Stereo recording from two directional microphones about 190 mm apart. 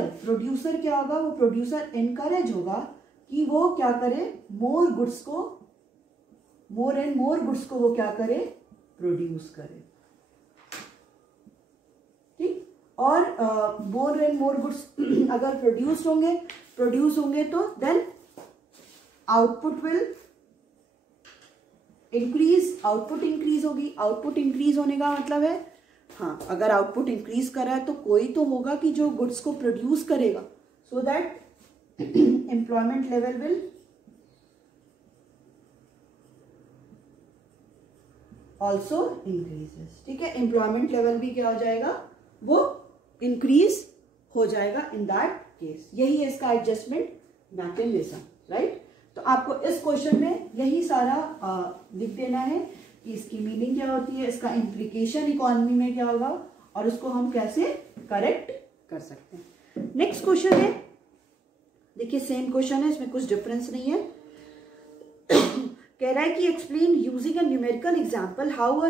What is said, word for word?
Producer क्या होगा, वो प्रोड्यूसर एनकरेज होगा कि वो क्या करे, मोर गुड्स को, मोर एंड मोर गुड्स को वो क्या करे, प्रोड्यूस करे। ठीक, और मोर एंड मोर गुड्स अगर प्रोड्यूस होंगे प्रोड्यूस होंगे तो then output will increase, output increase होगी। आउटपुट इंक्रीज होने का मतलब है, हाँ, अगर आउटपुट इंक्रीज कर रहा है तो कोई तो होगा कि जो गुड्स को प्रोड्यूस करेगा, so that employment level will also increases. ठीक है, एम्प्लॉयमेंट लेवल भी क्या हो जाएगा, वो इंक्रीज हो जाएगा इन दैट केस। यही है इसका एडजस्टमेंट मैकेनिज्म, राइट। तो आपको इस क्वेश्चन में यही सारा आ, लिख देना है कि इसकी मीनिंग क्या होती है, इसका इम्प्लीकेशन इकोनॉमी में क्या होगा और उसको हम कैसे करेक्ट कर सकते हैं। नेक्स्ट क्वेश्चन है, देखिए सेम क्वेश्चन है, इसमें कुछ डिफरेंस नहीं है। कह रहा है कि explain using a numerical example how a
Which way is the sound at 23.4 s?
15° left (ahead or behind).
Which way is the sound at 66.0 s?
5° left (ahead or behind).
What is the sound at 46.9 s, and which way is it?
Speech, 30° left (ahead or behind).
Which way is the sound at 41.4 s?
50° left (ahead or behind).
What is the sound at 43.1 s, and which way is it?
A woman's voice, 55° left (ahead or behind).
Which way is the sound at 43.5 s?
40° left (ahead or behind).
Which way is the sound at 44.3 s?
55° left (ahead or behind).